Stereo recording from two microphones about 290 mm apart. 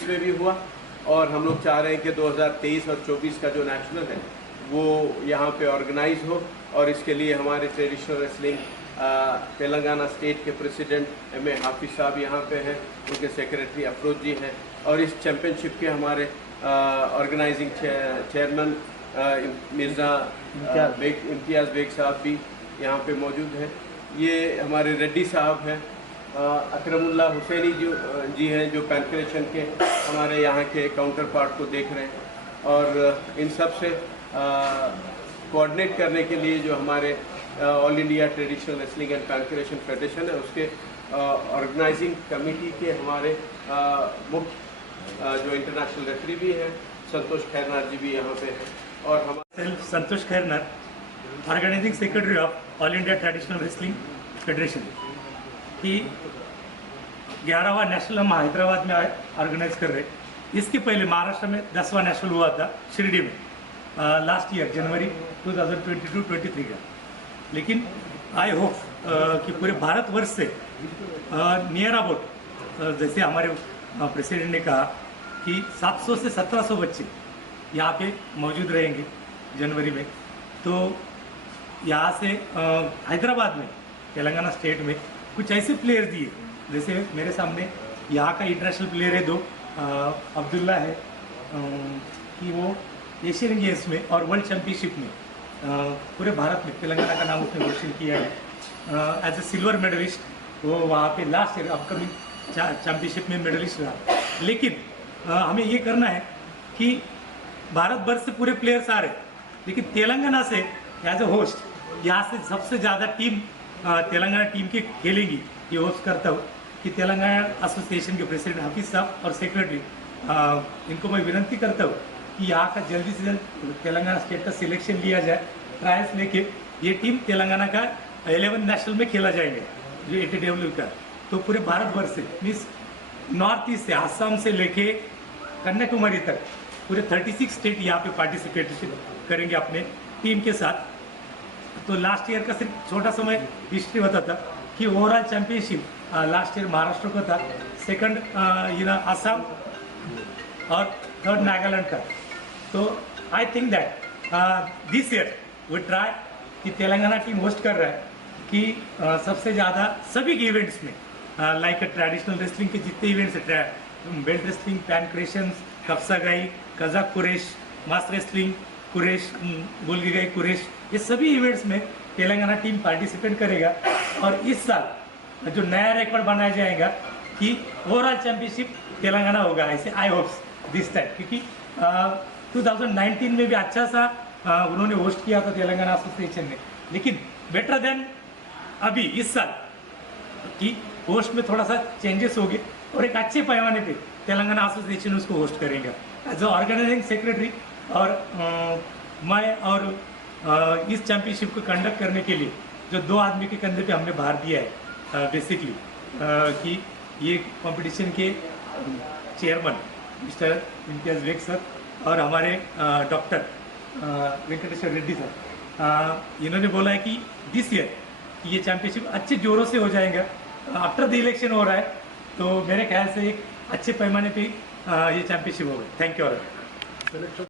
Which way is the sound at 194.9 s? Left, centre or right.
Centre.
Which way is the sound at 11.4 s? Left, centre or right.
Centre.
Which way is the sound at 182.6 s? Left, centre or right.
Centre.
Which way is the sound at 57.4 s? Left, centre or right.
Centre.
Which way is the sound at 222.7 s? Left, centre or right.
Centre.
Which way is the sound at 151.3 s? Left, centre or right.
Centre.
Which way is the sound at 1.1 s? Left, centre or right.
Centre.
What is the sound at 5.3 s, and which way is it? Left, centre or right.
Speech, centre.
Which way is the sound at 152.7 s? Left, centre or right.
Left.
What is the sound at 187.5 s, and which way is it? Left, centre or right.
Speech, centre.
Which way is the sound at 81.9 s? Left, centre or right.
Centre.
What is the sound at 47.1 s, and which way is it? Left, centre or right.
A man's voice, centre.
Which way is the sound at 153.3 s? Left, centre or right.
Centre.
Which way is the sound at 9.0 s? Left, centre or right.
Centre.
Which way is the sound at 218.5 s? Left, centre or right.
Centre.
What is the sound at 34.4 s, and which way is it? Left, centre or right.
A man's voice, centre.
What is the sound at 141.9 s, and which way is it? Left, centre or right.
Speech, centre.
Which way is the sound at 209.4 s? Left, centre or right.
Centre.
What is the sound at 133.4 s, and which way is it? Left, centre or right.
A man's voice, centre.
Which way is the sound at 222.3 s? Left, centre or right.
Left.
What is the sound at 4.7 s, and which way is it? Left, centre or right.
Speech, left.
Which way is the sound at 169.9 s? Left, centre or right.
Centre.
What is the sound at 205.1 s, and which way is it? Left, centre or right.
Speech, centre.